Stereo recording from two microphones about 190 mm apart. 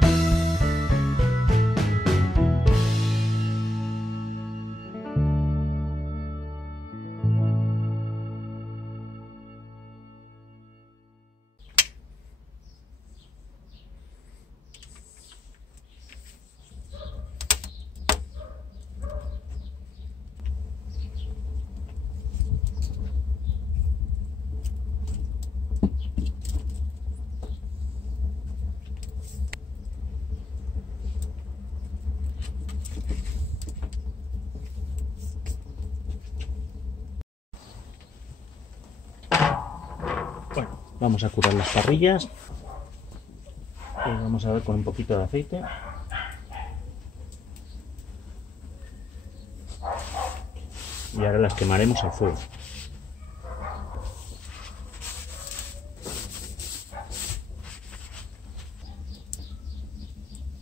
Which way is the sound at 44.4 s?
25° left (ahead or behind).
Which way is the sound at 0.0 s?
Centre (ahead or behind).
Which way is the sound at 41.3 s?
5° left (ahead or behind).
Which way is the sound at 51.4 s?
40° left (ahead or behind).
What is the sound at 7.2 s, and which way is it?
Music, centre (ahead or behind).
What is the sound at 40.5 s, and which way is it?
Speech, 40° left (ahead or behind).